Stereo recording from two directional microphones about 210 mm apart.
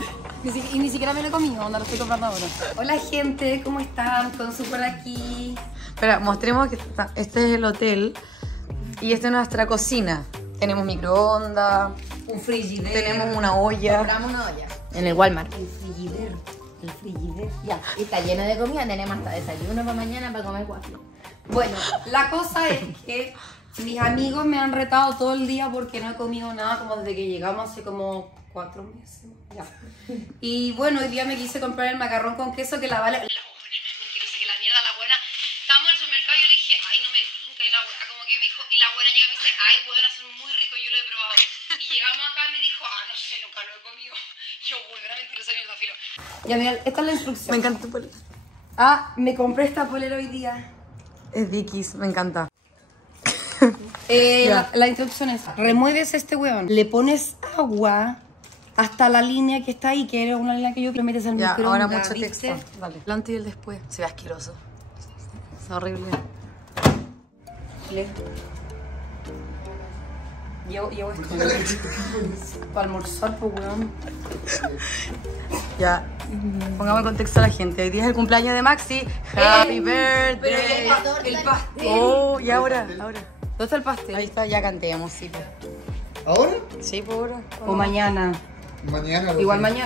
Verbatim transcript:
Ni si, y ni siquiera me lo he comido, onda, lo estoy comprando ahora. Hola gente, ¿cómo están? Con su por aquí. Espera, mostremos que está, este es el hotel y esta es nuestra cocina. Tenemos microondas, un frigidero. Tenemos una olla. Compramos una olla. En el Walmart. El frigidero. El frigidero. Ya, y está lleno de comida, tenemos hasta desayuno para mañana para comer waffle. Bueno, la cosa es que mis amigos me han retado todo el día porque no he comido nada como desde que llegamos hace como cuatro meses. Ya. Y bueno, hoy día me quise comprar el macarrón con queso que la Vale... La buena, me que la mierda, la buena. Estábamos en el supermercado y yo le dije, ay, no me tinca. Y la buena como que me dijo, y la buena llega y me dice, ay, buena, son muy ricos, yo lo he probado. Y llegamos acá y me dijo, ah, no sé, nunca lo he comido. Yo, buena, mentirosa, mierda, filo. Ya, mira, esta es la instrucción. Me encanta tu polera. Ah, me compré esta polera hoy día. Es Dickies, me encanta. eh, la, la instrucción es, remueves este huevón, le pones agua hasta la línea que está ahí, que era una línea que yo, lo metes al microondas. Ahora mucho texto. Vale. El antes y el después. Se ve asqueroso. Es horrible. Llevo, llevo esto. Para almorzar, pues, weón. Ya. Pongamos en contexto a la gente. Hoy día es el cumpleaños de Maxi. Happy birthday. Pero el, el pastel. Oh, y ahora, ahora. ¿Dónde está el pastel? Ahí está, ya cantemos, sí. Pues. ¿Ahora? Sí, por ahora. O mañana. Mañana. Igual mañana.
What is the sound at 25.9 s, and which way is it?
A woman's voice, 5° left (ahead or behind).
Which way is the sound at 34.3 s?
Centre (ahead or behind).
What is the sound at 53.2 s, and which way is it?
Throat clearing, 10° left (ahead or behind).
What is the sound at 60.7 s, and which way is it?
A woman's voice, 50° left (ahead or behind).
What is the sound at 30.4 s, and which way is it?
A woman's voice, centre (ahead or behind).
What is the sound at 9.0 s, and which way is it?
A woman's voice, 5° left (ahead or behind).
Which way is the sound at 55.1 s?
25° left (ahead or behind).